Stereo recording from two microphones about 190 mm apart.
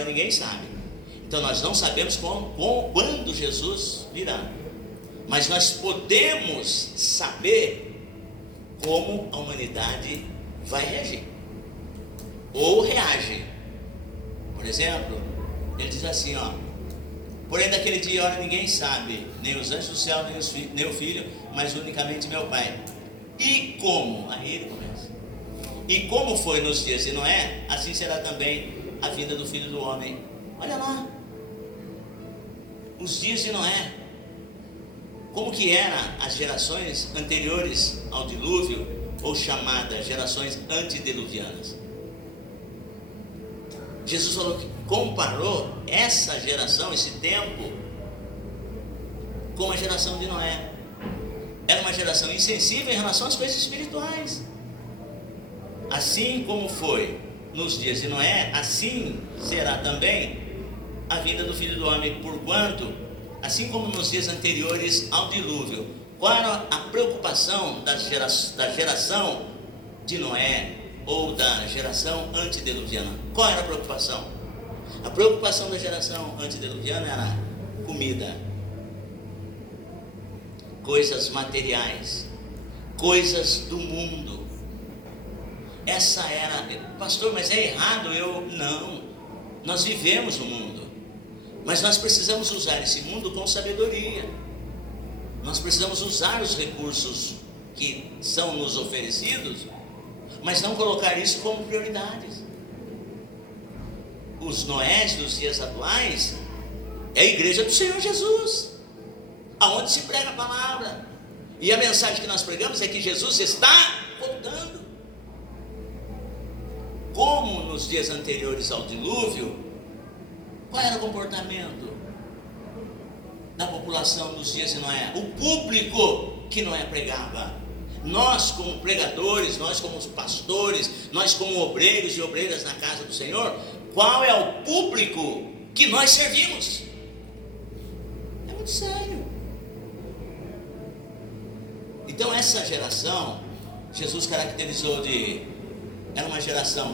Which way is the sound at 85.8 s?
25° right (ahead or behind).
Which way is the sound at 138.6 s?
25° right (ahead or behind).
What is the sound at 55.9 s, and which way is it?
A man's voice, 25° right (ahead or behind).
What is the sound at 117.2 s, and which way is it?
A man's voice, 25° right (ahead or behind).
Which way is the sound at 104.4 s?
25° right (ahead or behind).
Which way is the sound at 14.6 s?
20° right (ahead or behind).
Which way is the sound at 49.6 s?
25° right (ahead or behind).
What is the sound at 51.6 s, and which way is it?
A man's voice, 25° right (ahead or behind).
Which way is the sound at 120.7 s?
25° right (ahead or behind).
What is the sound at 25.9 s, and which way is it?
A man's voice, 25° right (ahead or behind).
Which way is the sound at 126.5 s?
25° right (ahead or behind).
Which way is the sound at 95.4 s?
25° right (ahead or behind).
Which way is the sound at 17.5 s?
25° right (ahead or behind).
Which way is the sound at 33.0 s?
25° right (ahead or behind).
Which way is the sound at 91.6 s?
25° right (ahead or behind).